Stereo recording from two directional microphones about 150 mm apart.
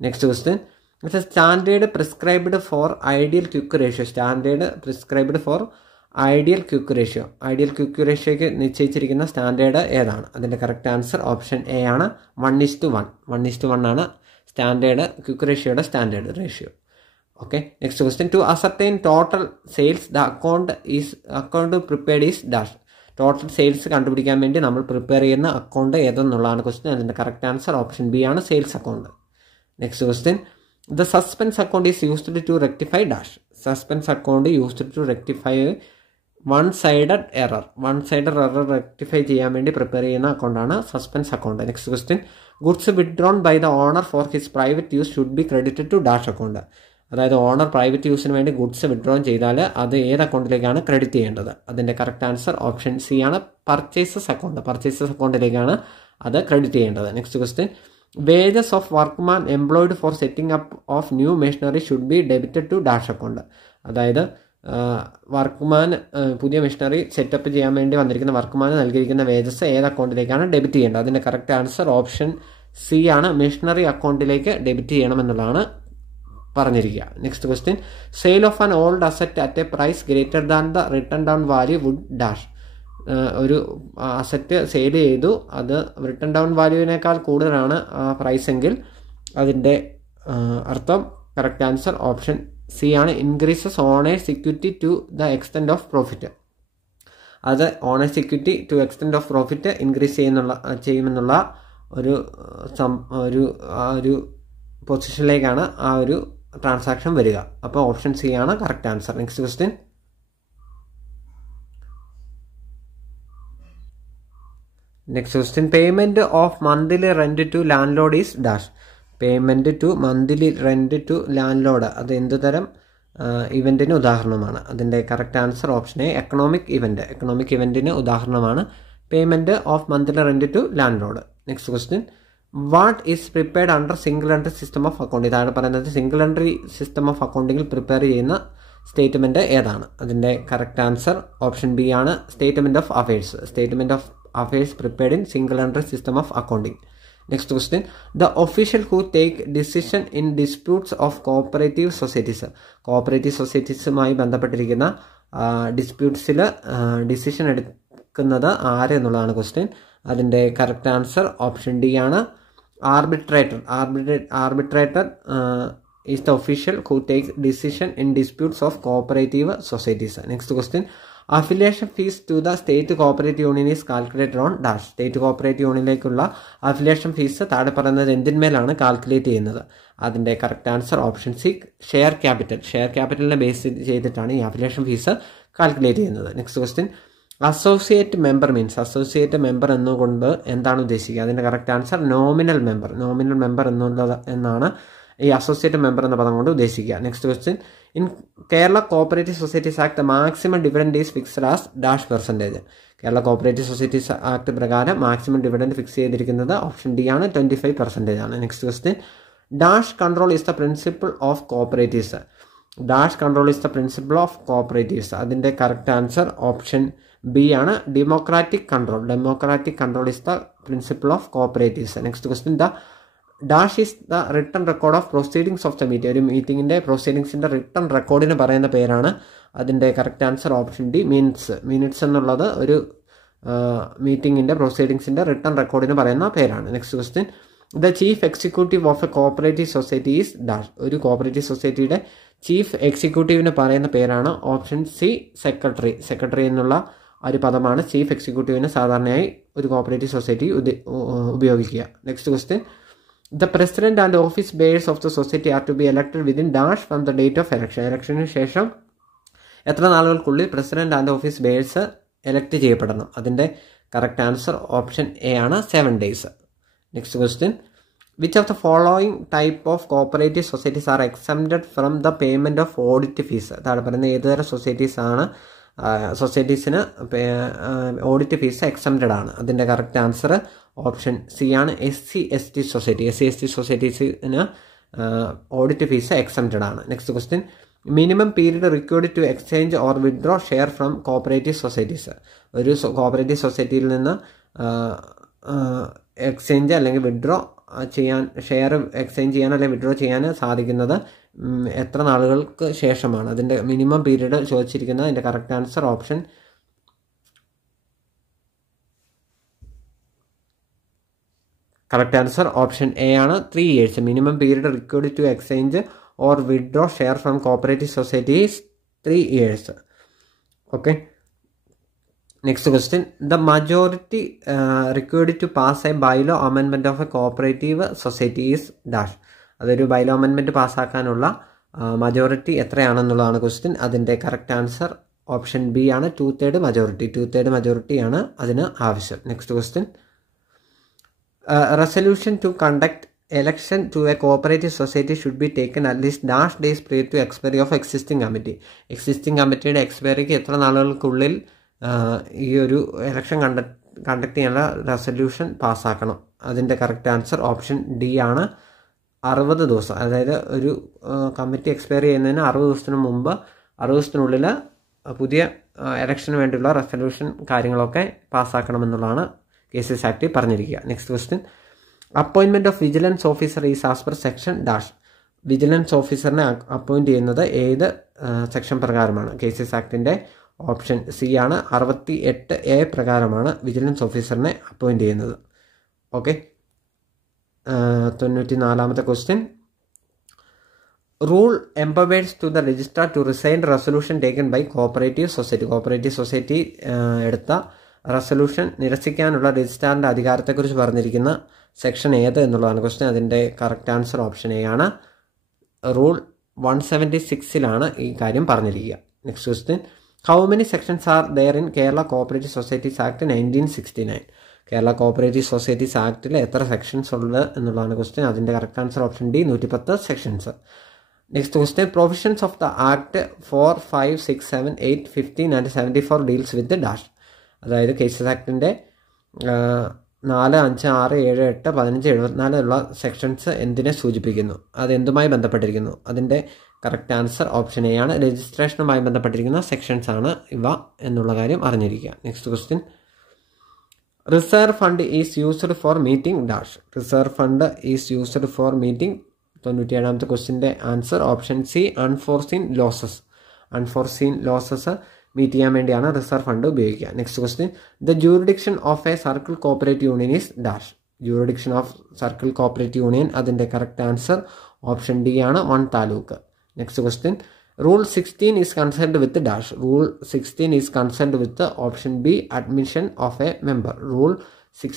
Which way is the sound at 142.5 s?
25° right (ahead or behind).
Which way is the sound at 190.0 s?
35° right (ahead or behind).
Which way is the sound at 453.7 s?
20° right (ahead or behind).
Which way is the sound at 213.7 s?
25° right (ahead or behind).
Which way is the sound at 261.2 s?
20° right (ahead or behind).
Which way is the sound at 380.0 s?
20° right (ahead or behind).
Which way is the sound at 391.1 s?
30° right (ahead or behind).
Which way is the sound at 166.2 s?
20° right (ahead or behind).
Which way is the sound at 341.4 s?
25° right (ahead or behind).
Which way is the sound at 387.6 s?
25° right (ahead or behind).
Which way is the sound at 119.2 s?
25° right (ahead or behind).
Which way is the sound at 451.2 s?
30° right (ahead or behind).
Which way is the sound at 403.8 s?
25° right (ahead or behind).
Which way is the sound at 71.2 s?
35° right (ahead or behind).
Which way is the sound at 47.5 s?
35° right (ahead or behind).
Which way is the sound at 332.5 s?
20° right (ahead or behind).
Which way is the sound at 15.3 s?
30° right (ahead or behind).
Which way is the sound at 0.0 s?
25° right (ahead or behind).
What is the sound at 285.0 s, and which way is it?
Speech, 25° right (ahead or behind).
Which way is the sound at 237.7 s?
25° right (ahead or behind).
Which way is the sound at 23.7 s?
30° right (ahead or behind).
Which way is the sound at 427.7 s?
30° right (ahead or behind).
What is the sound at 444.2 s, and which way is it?
Speech, 35° right (ahead or behind).